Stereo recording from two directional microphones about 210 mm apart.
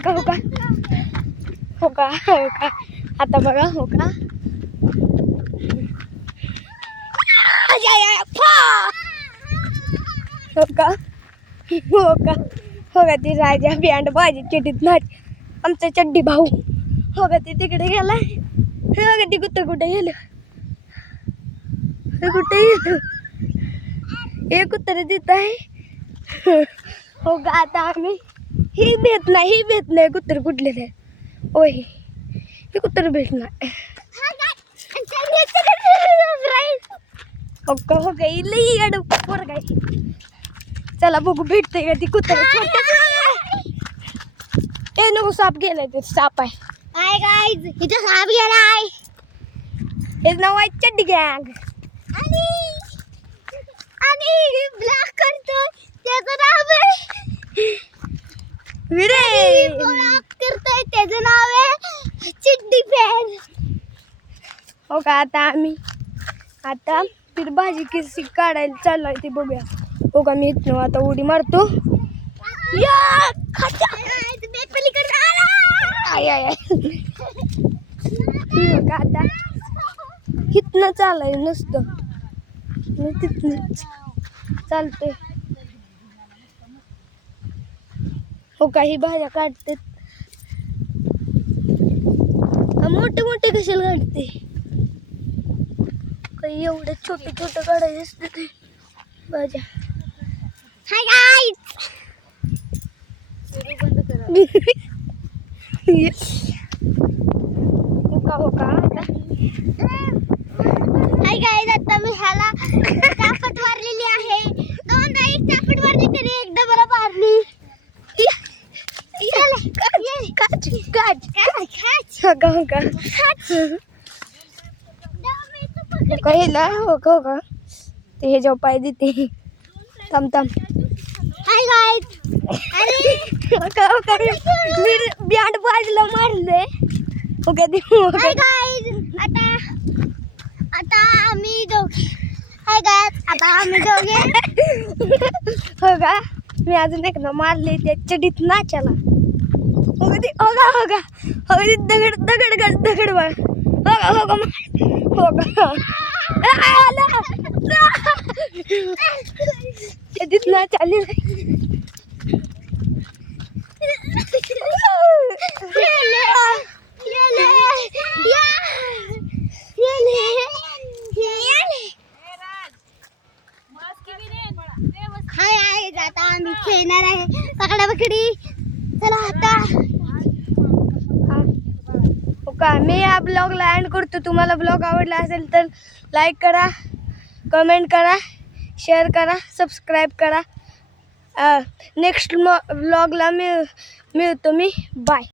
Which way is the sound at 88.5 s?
35° right (ahead or behind).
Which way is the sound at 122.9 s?
20° right (ahead or behind).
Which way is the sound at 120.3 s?
20° right (ahead or behind).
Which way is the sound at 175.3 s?
30° right (ahead or behind).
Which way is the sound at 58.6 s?
5° right (ahead or behind).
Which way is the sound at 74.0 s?
45° right (ahead or behind).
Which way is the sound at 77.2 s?
40° right (ahead or behind).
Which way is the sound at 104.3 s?
15° right (ahead or behind).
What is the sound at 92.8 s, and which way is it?
Speech, 20° right (ahead or behind).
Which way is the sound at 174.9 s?
5° right (ahead or behind).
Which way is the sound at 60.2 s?
20° right (ahead or behind).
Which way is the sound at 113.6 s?
20° right (ahead or behind).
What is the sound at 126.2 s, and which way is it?
Speech, 5° right (ahead or behind).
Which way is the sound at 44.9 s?
20° right (ahead or behind).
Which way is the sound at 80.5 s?
15° right (ahead or behind).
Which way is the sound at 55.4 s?
25° right (ahead or behind).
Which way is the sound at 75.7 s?
5° left (ahead or behind).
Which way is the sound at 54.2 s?
30° right (ahead or behind).